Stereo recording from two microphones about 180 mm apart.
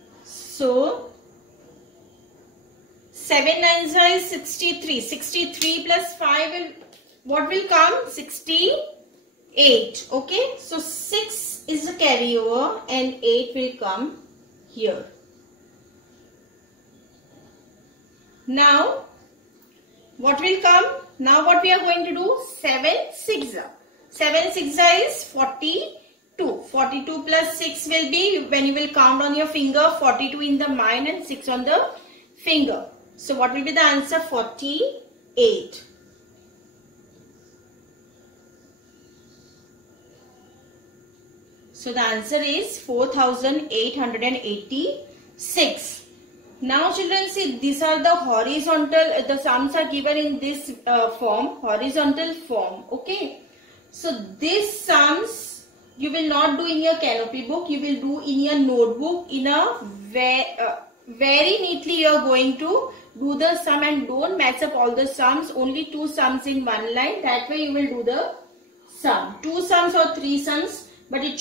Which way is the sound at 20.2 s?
45° right (ahead or behind).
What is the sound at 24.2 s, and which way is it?
A woman's voice, 45° right (ahead or behind).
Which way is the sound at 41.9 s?
50° right (ahead or behind).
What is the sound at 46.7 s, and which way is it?
A woman's voice, 50° right (ahead or behind).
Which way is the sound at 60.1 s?
50° right (ahead or behind).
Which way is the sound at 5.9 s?
50° right (ahead or behind).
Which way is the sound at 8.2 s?
45° right (ahead or behind).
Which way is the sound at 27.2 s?
50° right (ahead or behind).